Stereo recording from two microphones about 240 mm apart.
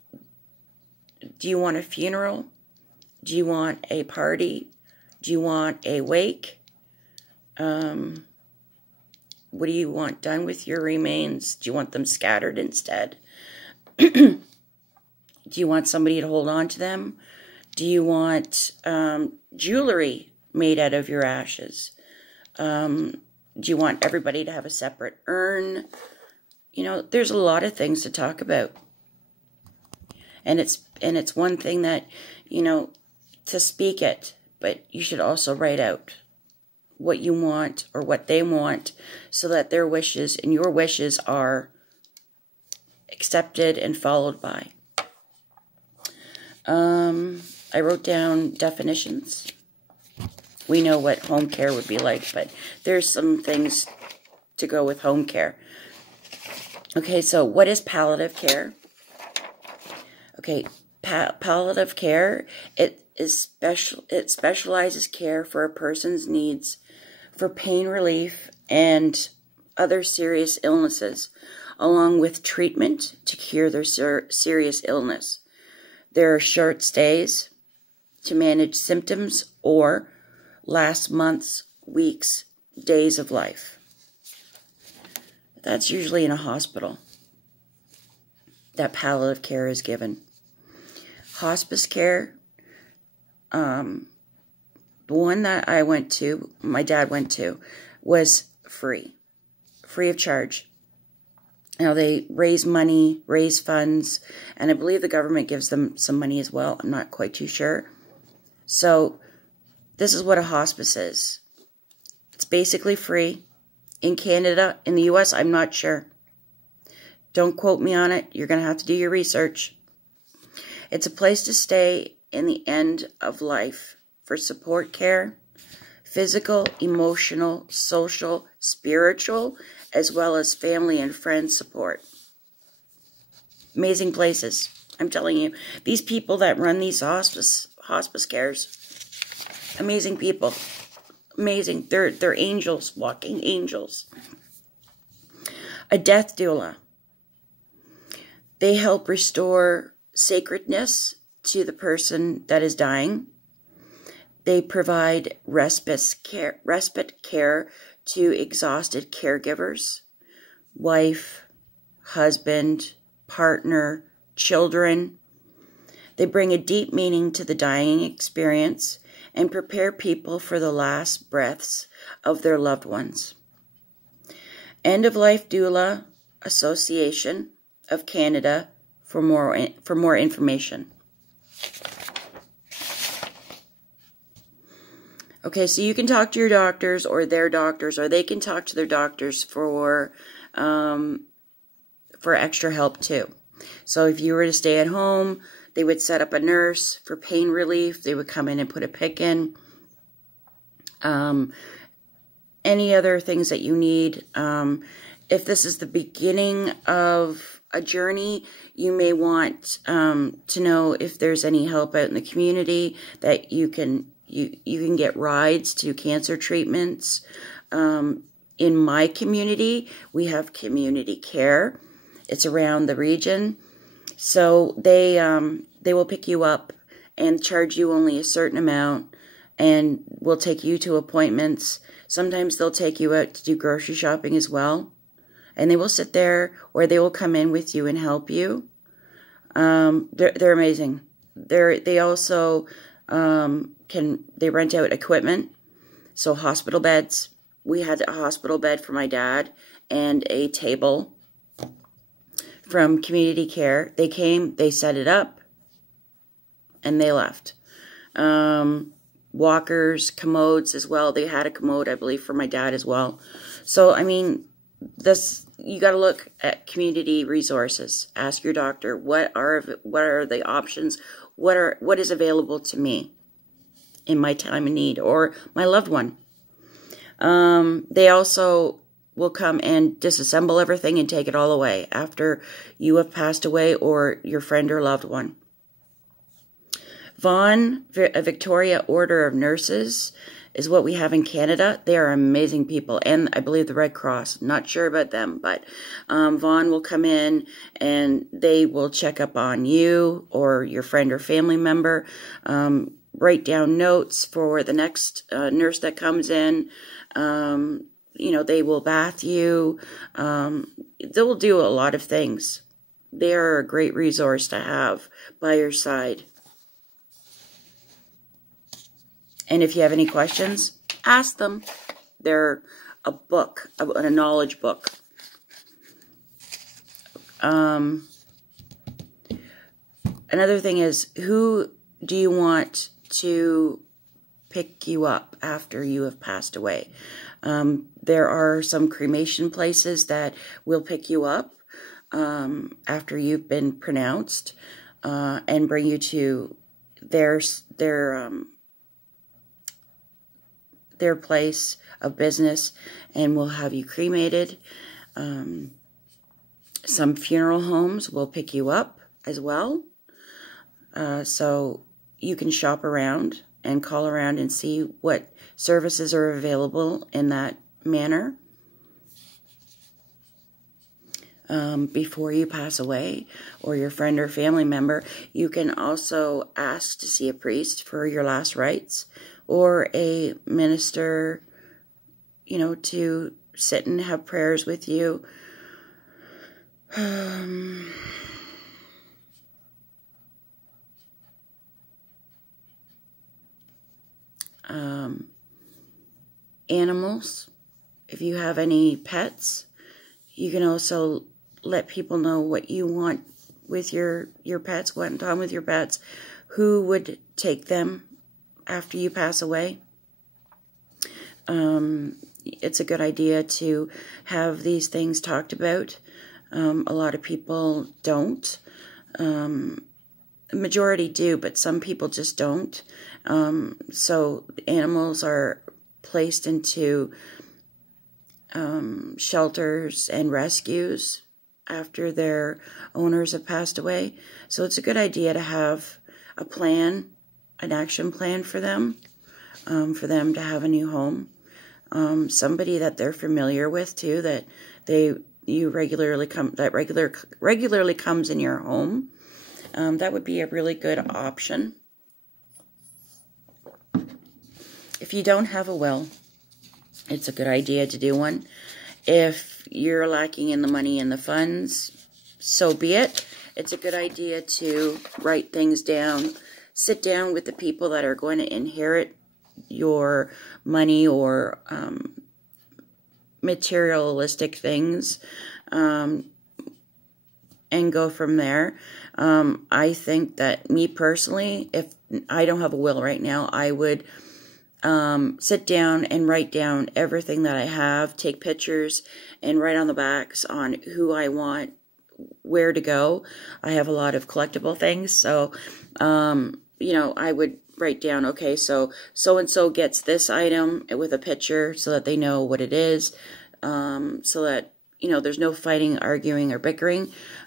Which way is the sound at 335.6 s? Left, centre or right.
Centre.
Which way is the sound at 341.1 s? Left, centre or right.
Right.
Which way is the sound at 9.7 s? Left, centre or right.
Centre.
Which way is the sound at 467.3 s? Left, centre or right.
Centre.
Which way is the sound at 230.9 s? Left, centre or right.
Centre.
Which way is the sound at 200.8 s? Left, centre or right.
Centre.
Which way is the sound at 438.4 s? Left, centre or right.
Centre.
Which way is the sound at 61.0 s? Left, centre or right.
Right.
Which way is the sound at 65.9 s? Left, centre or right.
Centre.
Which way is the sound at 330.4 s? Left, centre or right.
Centre.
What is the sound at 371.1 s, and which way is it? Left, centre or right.
Speech, centre.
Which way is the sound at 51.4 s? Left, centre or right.
Centre.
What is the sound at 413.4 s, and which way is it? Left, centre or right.
Speech, centre.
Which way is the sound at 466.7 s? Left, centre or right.
Left.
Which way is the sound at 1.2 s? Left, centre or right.
Centre.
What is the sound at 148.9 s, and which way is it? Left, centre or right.
Speech, centre.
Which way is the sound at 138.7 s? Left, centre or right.
Right.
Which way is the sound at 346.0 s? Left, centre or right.
Right.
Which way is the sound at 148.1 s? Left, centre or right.
Right.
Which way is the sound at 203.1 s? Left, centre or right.
Centre.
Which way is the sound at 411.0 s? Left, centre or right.
Centre.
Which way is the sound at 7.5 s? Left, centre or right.
Right.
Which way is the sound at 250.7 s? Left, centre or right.
Centre.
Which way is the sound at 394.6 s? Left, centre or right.
Centre.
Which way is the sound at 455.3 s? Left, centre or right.
Right.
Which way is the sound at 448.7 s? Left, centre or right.
Centre.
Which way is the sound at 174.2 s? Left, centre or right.
Centre.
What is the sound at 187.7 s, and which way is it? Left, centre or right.
Speech, centre.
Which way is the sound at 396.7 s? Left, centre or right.
Centre.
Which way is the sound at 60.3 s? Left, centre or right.
Right.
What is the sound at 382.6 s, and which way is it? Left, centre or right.
Speech, centre.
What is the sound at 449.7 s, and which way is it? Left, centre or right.
Speech, right.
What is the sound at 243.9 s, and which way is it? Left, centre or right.
Speech, centre.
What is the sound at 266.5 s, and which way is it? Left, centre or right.
Speech, centre.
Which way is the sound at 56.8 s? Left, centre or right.
Right.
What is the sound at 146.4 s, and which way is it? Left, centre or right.
Speech, centre.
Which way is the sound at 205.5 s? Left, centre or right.
Centre.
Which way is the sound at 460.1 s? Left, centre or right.
Right.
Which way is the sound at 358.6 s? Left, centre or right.
Right.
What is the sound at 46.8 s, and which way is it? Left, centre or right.
Speech, right.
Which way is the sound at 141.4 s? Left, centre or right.
Centre.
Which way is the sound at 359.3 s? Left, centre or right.
Centre.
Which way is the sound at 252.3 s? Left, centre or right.
Centre.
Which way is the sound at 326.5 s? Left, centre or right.
Right.